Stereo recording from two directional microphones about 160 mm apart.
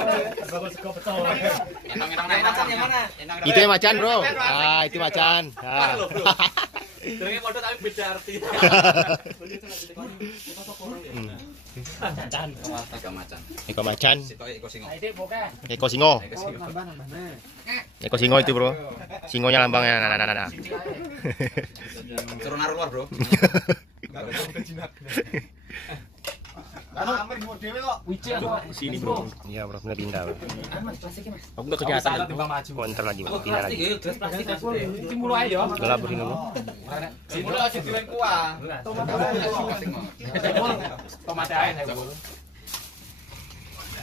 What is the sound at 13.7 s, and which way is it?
Speech, 50° left (ahead or behind).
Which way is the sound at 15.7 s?
40° left (ahead or behind).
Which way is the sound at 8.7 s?
50° left (ahead or behind).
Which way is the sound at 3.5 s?
30° left (ahead or behind).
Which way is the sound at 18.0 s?
25° left (ahead or behind).